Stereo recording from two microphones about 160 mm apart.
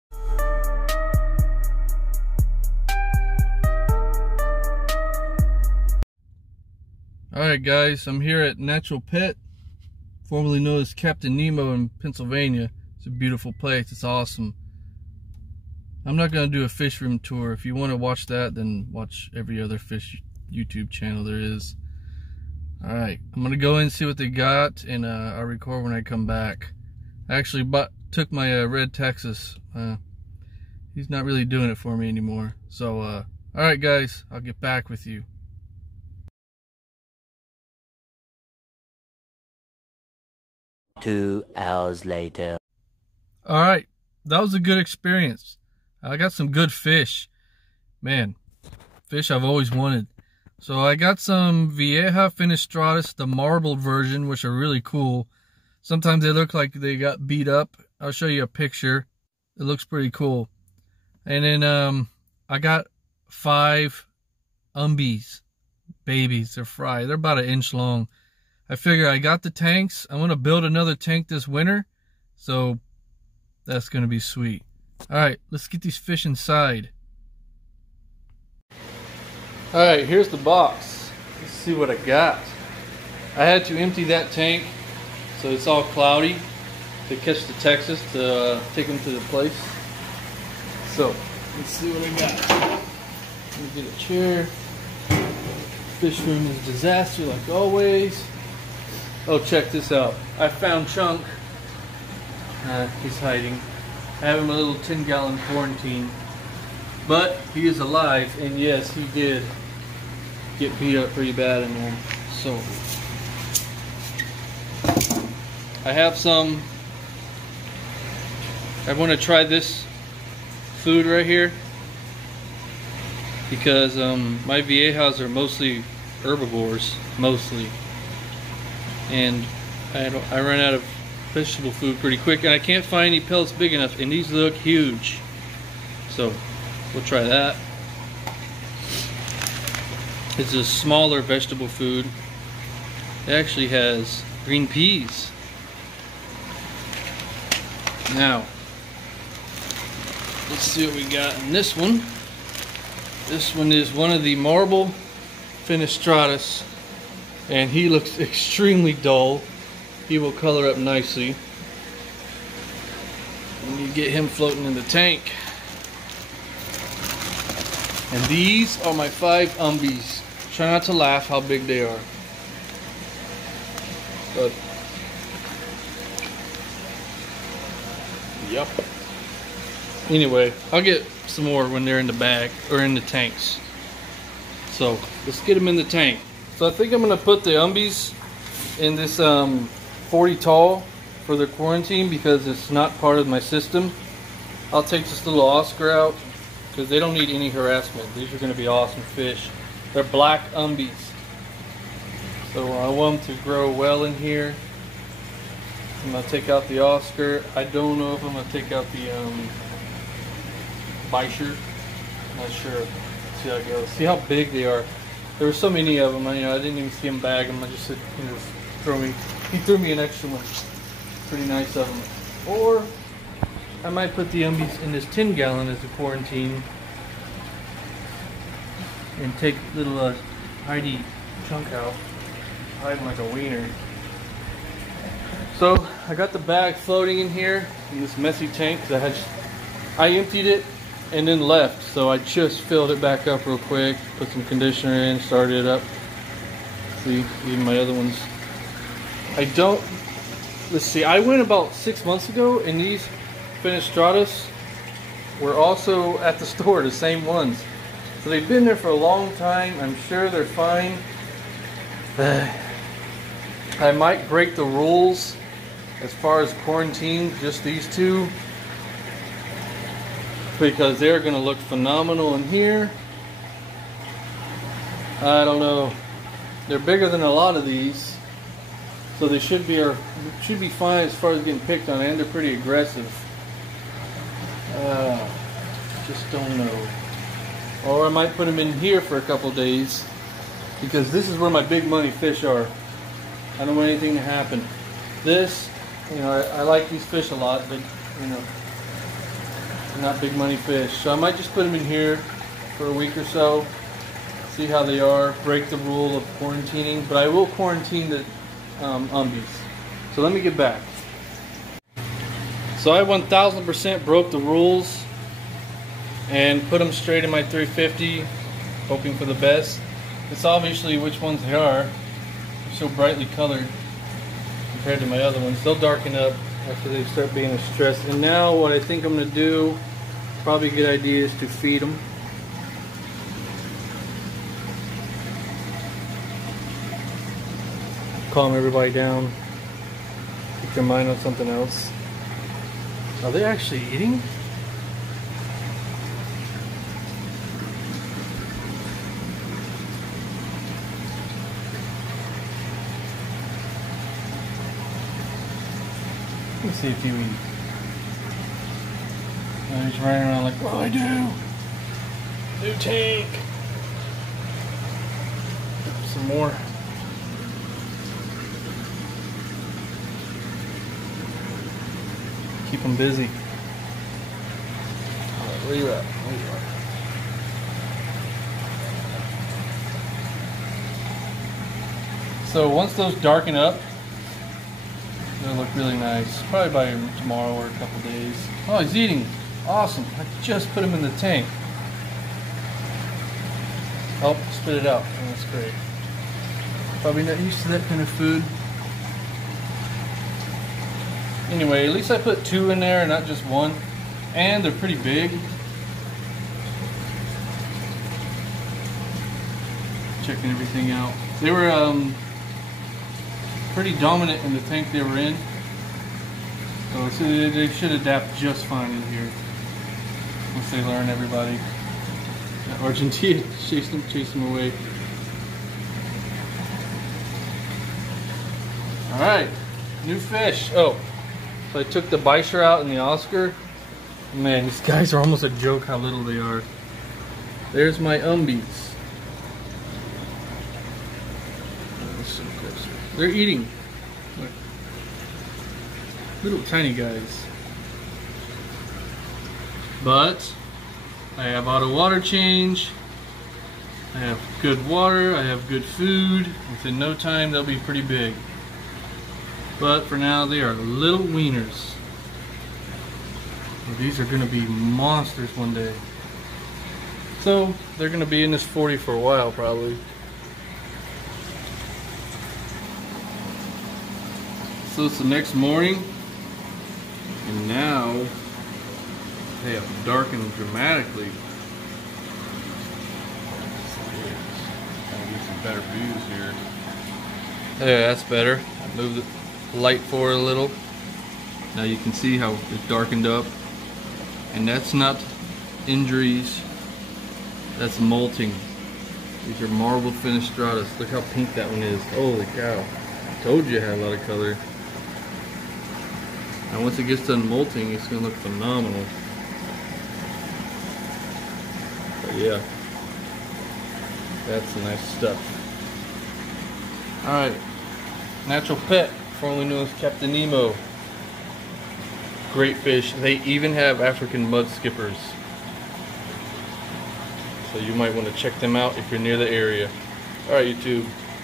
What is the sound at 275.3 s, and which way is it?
Speech, 10° right (ahead or behind).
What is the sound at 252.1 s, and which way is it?
Speech, 20° right (ahead or behind).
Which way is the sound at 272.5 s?
25° right (ahead or behind).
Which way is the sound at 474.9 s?
5° right (ahead or behind).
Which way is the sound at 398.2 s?
5° right (ahead or behind).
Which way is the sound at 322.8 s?
5° right (ahead or behind).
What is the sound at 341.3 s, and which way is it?
Speech, 15° left (ahead or behind).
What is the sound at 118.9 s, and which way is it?
Speech, centre (ahead or behind).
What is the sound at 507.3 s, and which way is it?
Speech, centre (ahead or behind).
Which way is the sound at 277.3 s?
20° right (ahead or behind).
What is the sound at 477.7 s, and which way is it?
Speech, 10° right (ahead or behind).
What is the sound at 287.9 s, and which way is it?
Speech, 20° right (ahead or behind).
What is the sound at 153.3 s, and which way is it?
Speech, 5° left (ahead or behind).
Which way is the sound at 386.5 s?
5° right (ahead or behind).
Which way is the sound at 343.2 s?
20° right (ahead or behind).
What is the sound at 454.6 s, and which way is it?
Speech, 10° right (ahead or behind).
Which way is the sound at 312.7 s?
5° right (ahead or behind).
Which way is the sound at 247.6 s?
5° left (ahead or behind).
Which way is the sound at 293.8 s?
20° right (ahead or behind).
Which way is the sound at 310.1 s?
15° right (ahead or behind).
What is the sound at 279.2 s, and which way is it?
Speech, 20° right (ahead or behind).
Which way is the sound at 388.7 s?
Centre (ahead or behind).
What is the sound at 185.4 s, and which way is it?
Speech, centre (ahead or behind).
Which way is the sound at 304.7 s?
10° right (ahead or behind).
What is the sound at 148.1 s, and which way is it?
Speech, 15° left (ahead or behind).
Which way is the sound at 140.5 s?
5° left (ahead or behind).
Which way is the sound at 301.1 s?
15° right (ahead or behind).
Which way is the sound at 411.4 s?
Centre (ahead or behind).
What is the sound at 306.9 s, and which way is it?
Speech, 10° right (ahead or behind).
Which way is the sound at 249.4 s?
Centre (ahead or behind).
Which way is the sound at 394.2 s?
Centre (ahead or behind).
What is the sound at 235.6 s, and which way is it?
Speech, 5° left (ahead or behind).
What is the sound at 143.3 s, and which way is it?
Speech, 5° left (ahead or behind).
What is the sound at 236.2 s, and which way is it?
Speech, 15° right (ahead or behind).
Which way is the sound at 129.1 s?
5° left (ahead or behind).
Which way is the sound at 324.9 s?
10° right (ahead or behind).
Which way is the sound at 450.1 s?
5° right (ahead or behind).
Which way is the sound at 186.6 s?
15° left (ahead or behind).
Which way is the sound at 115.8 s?
10° left (ahead or behind).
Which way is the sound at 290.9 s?
15° right (ahead or behind).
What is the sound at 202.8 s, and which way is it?
Speech, 5° right (ahead or behind).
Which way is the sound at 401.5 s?
Centre (ahead or behind).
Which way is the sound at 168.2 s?
Centre (ahead or behind).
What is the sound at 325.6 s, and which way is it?
Speech, 10° left (ahead or behind).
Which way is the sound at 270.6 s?
Centre (ahead or behind).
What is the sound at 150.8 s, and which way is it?
Speech, centre (ahead or behind).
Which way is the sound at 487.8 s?
Centre (ahead or behind).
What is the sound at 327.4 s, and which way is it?
Speech, 20° left (ahead or behind).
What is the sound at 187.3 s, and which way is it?
Speech, 5° left (ahead or behind).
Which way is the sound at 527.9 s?
Centre (ahead or behind).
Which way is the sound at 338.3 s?
25° left (ahead or behind).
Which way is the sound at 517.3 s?
5° right (ahead or behind).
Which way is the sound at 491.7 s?
5° right (ahead or behind).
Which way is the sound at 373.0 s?
15° left (ahead or behind).